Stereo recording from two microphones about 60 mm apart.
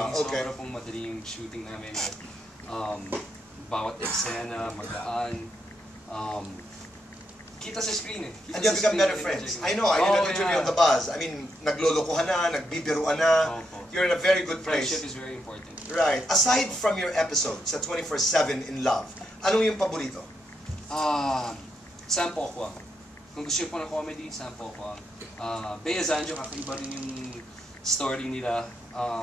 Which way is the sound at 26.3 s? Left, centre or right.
Right.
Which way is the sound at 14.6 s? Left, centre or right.
Centre.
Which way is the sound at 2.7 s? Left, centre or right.
Centre.